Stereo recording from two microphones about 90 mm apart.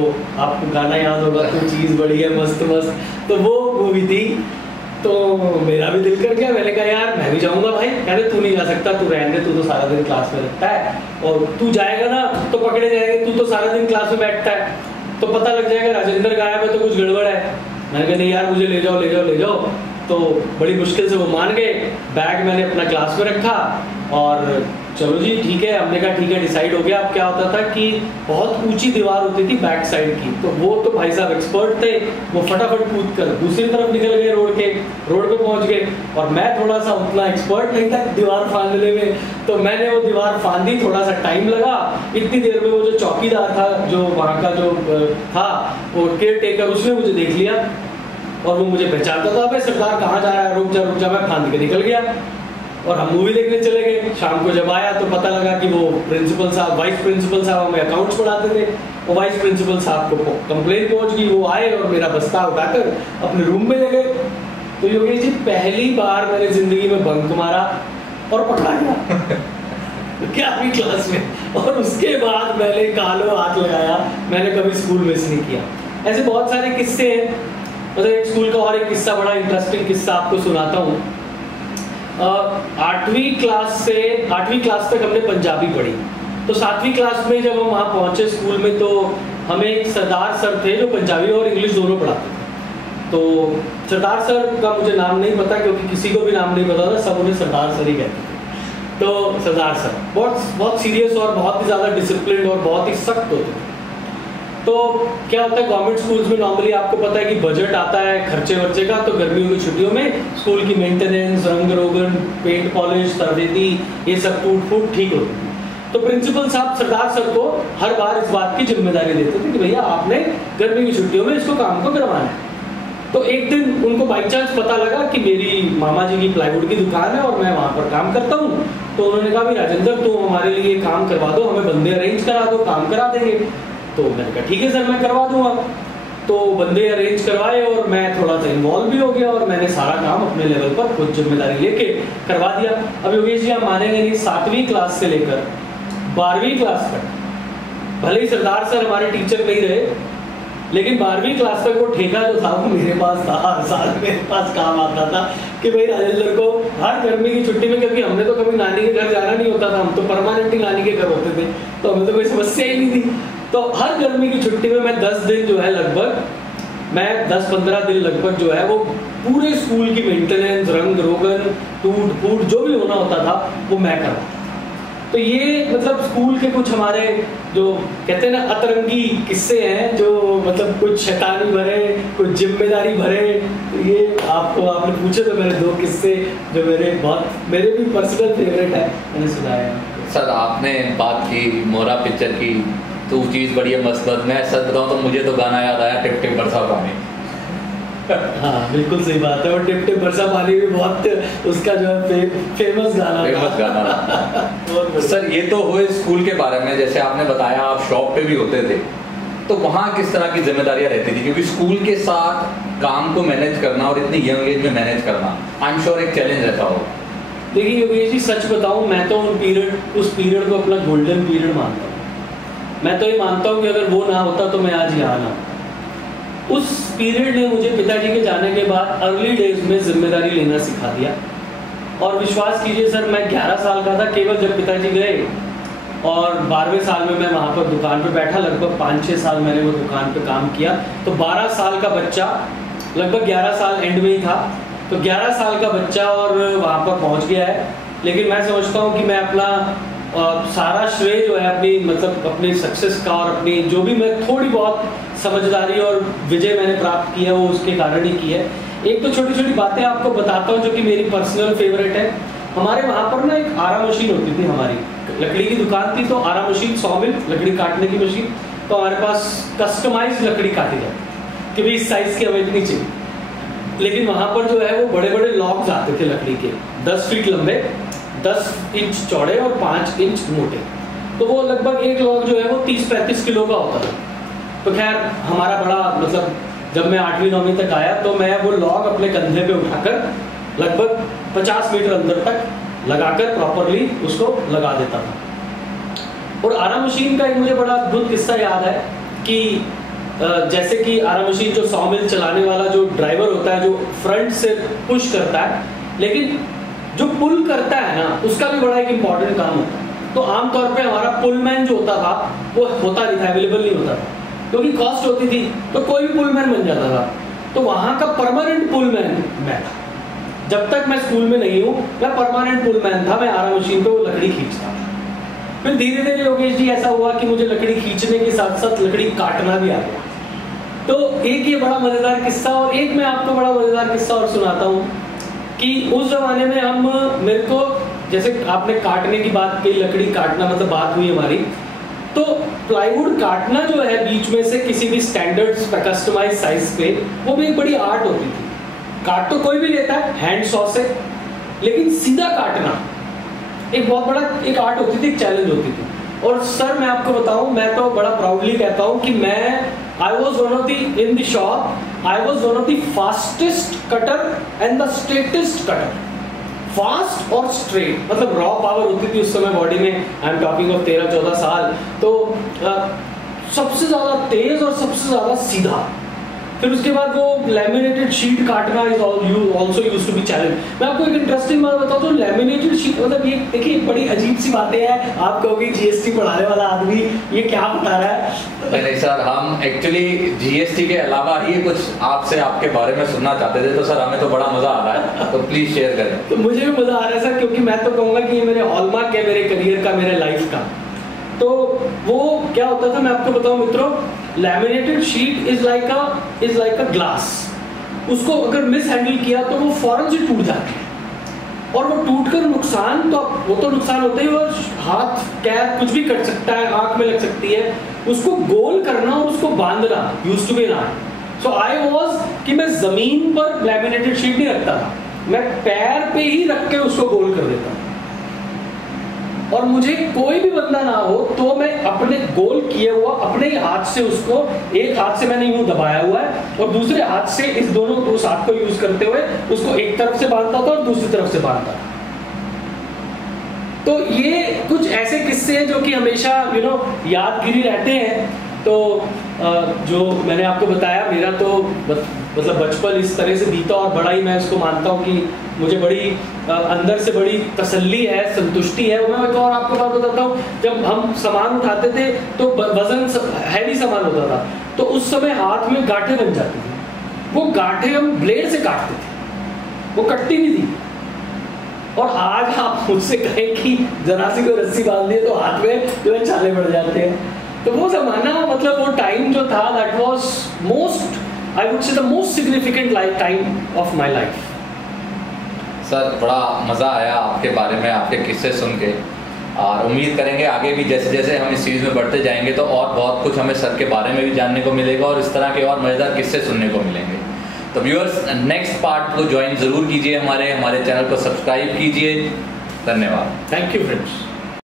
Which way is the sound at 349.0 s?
15° left (ahead or behind).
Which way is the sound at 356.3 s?
15° left (ahead or behind).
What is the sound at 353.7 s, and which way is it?
Speech, 15° left (ahead or behind).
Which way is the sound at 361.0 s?
15° left (ahead or behind).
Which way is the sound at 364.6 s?
15° left (ahead or behind).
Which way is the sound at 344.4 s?
15° left (ahead or behind).